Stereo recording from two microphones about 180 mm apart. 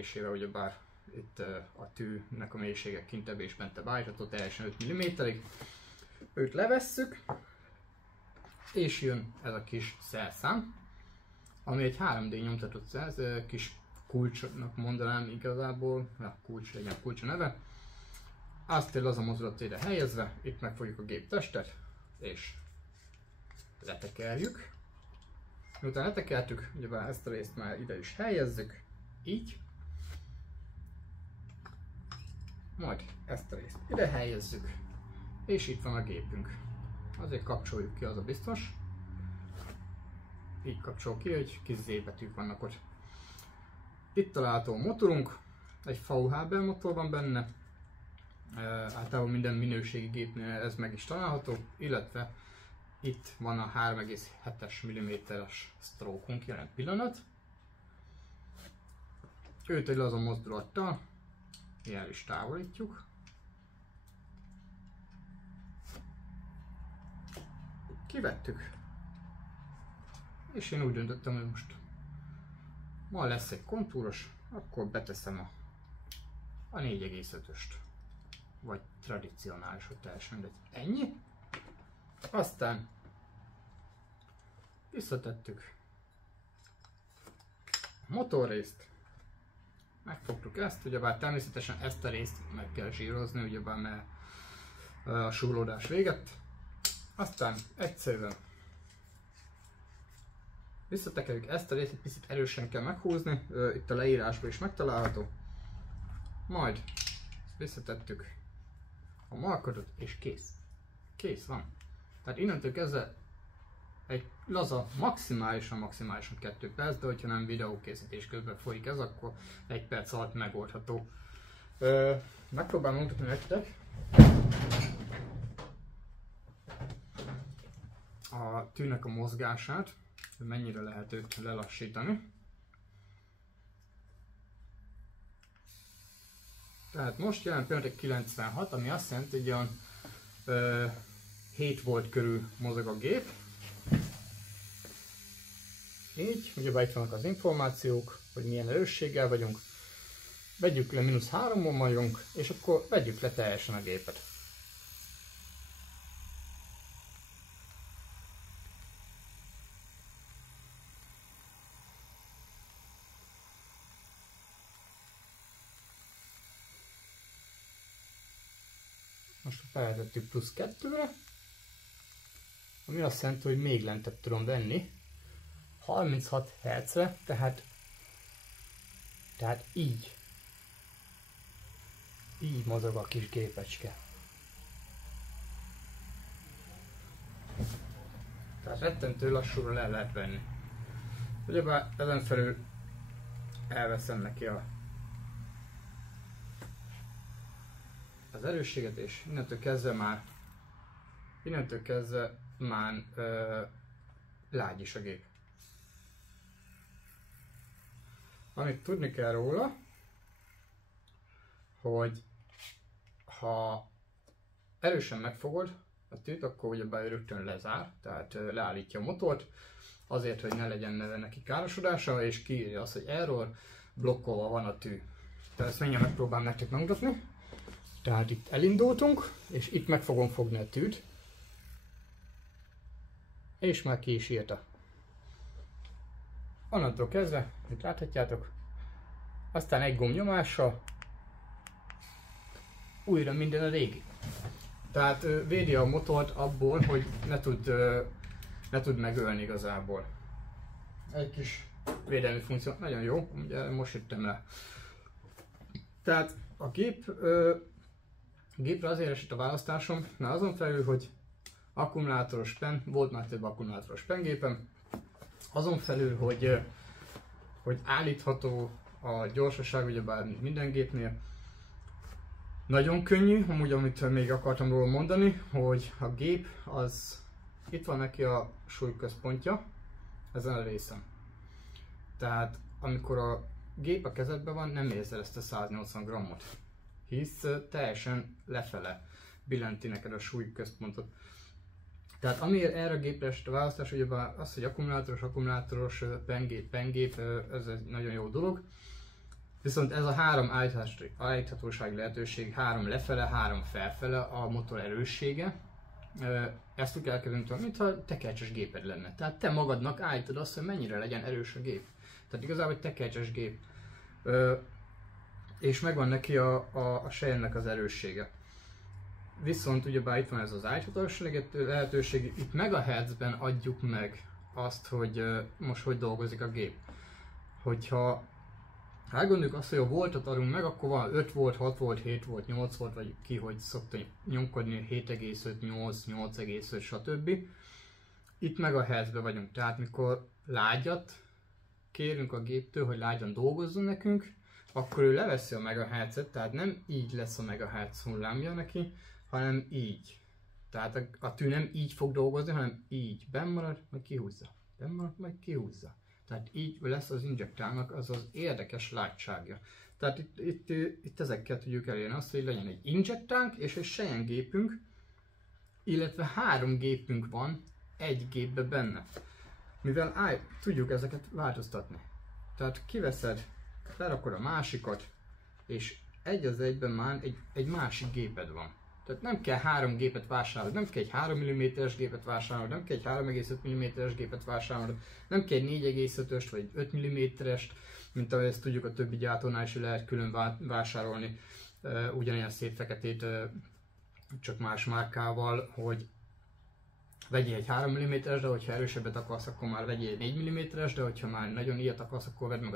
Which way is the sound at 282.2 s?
5° left (ahead or behind).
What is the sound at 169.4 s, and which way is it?
Speech, 20° left (ahead or behind).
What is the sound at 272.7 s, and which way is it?
Speech, 5° left (ahead or behind).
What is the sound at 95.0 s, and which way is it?
Speech, 5° left (ahead or behind).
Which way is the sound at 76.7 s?
5° left (ahead or behind).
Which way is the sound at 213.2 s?
10° left (ahead or behind).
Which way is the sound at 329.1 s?
5° left (ahead or behind).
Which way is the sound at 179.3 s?
5° left (ahead or behind).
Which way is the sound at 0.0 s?
10° left (ahead or behind).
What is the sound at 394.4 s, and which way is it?
Speech, 5° left (ahead or behind).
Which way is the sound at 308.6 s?
5° left (ahead or behind).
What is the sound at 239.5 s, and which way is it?
Speech, 10° left (ahead or behind).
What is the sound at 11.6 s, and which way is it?
Speech, 5° left (ahead or behind).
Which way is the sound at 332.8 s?
20° left (ahead or behind).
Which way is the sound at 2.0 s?
10° left (ahead or behind).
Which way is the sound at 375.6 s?
5° left (ahead or behind).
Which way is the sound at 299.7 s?
5° left (ahead or behind).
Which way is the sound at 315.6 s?
5° left (ahead or behind).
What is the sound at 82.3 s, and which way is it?
Speech, 10° left (ahead or behind).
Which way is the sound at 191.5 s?
10° left (ahead or behind).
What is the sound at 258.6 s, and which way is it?
Speech, 10° left (ahead or behind).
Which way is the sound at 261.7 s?
10° left (ahead or behind).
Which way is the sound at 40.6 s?
10° left (ahead or behind).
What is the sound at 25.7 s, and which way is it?
Speech, 5° left (ahead or behind).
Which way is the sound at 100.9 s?
10° left (ahead or behind).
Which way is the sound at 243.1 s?
10° left (ahead or behind).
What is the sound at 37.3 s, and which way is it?
Speech, 10° left (ahead or behind).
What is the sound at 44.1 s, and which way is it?
Speech, 10° left (ahead or behind).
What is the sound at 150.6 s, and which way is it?
Speech, 20° left (ahead or behind).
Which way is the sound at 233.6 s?
30° left (ahead or behind).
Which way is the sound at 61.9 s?
10° left (ahead or behind).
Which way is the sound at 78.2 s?
10° left (ahead or behind).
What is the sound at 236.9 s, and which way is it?
Speech, 10° left (ahead or behind).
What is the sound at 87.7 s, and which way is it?
Cutlery, 5° left (ahead or behind).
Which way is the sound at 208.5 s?
10° left (ahead or behind).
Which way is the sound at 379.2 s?
5° left (ahead or behind).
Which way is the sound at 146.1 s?
20° left (ahead or behind).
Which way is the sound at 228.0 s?
30° left (ahead or behind).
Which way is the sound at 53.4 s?
5° left (ahead or behind).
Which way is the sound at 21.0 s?
10° left (ahead or behind).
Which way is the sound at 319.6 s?
5° left (ahead or behind).